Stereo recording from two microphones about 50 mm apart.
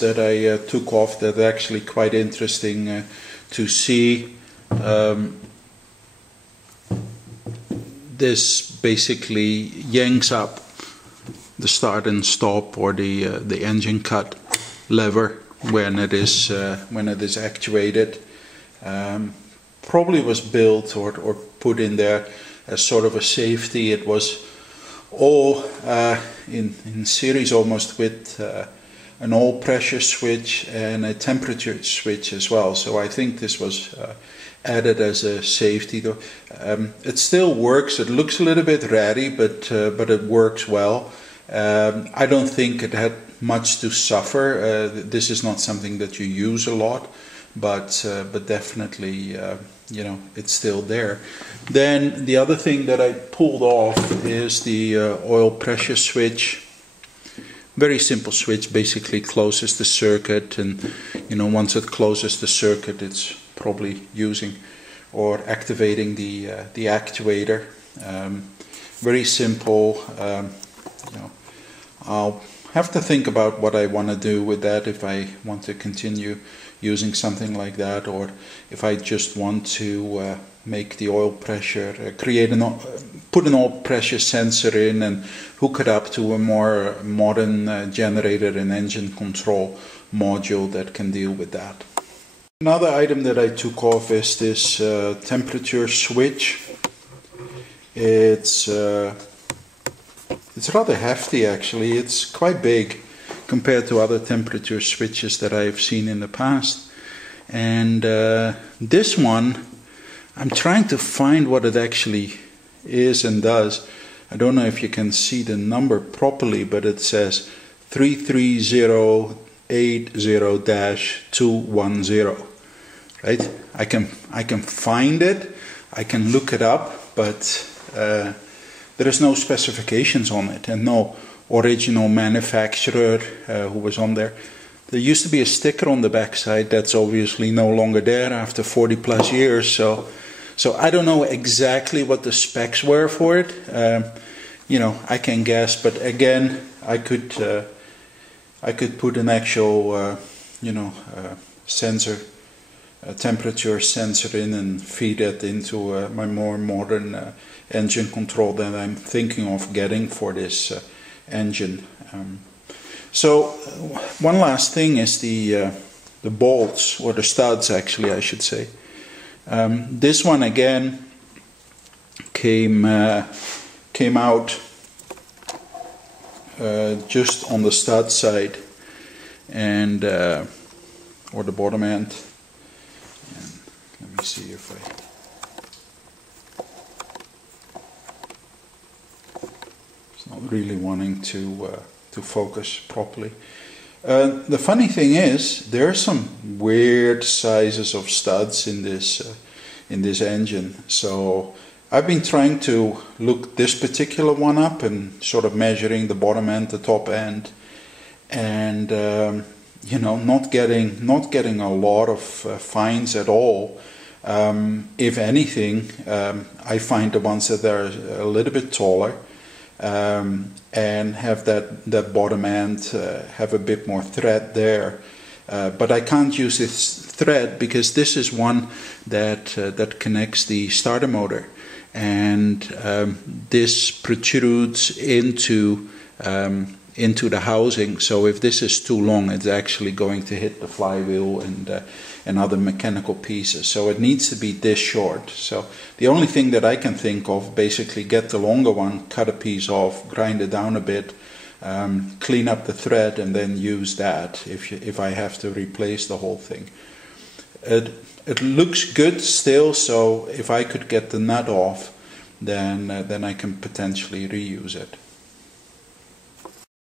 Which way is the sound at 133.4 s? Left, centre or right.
Left.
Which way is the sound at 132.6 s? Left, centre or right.
Centre.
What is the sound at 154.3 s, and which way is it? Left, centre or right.
Speech, centre.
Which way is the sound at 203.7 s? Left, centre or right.
Centre.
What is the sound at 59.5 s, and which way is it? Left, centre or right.
Speech, centre.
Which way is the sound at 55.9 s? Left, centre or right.
Centre.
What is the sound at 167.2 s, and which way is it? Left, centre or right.
Speech, centre.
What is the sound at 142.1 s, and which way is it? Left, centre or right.
Speech, left.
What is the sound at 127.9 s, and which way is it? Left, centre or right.
Speech, centre.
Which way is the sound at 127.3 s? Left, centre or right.
Centre.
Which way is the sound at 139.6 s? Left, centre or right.
Left.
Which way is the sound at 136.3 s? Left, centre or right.
Centre.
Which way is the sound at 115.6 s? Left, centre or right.
Centre.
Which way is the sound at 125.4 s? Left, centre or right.
Left.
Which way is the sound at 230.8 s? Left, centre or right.
Centre.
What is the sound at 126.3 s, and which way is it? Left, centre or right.
Speech, left.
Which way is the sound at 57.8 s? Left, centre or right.
Left.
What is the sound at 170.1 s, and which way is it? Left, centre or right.
Speech, centre.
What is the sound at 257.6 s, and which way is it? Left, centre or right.
Speech, centre.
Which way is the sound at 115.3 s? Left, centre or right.
Centre.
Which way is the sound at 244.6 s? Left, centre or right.
Centre.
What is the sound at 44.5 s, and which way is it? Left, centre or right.
Speech, centre.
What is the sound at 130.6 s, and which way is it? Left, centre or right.
Speech, left.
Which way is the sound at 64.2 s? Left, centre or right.
Centre.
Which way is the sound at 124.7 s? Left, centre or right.
Left.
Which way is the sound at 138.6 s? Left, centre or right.
Centre.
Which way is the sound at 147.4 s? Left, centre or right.
Centre.